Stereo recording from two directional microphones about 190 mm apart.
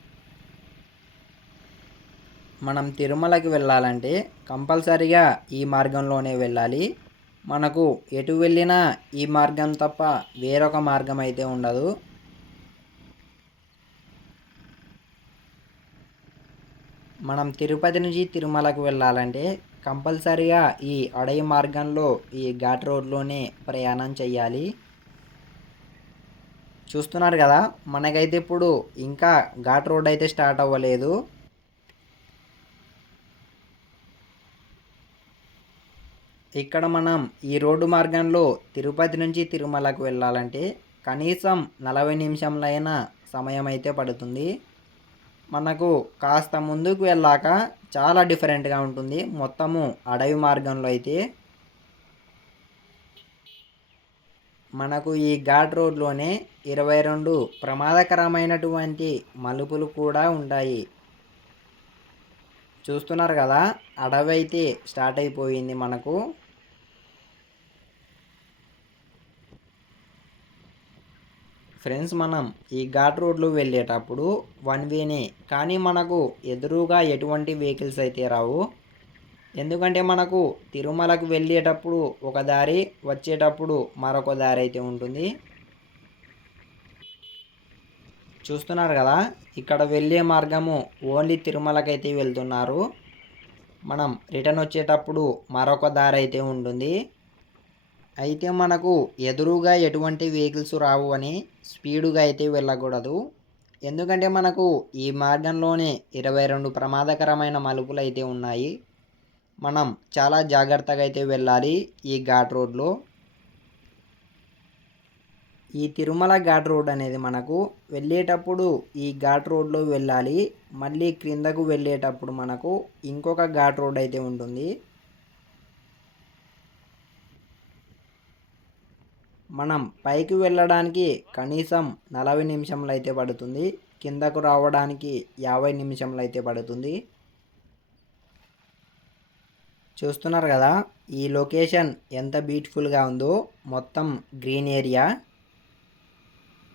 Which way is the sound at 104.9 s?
30° left (ahead or behind).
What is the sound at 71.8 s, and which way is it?
Speech, 30° left (ahead or behind).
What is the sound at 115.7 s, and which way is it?
Speech, 30° left (ahead or behind).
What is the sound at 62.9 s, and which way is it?
Speech, 30° left (ahead or behind).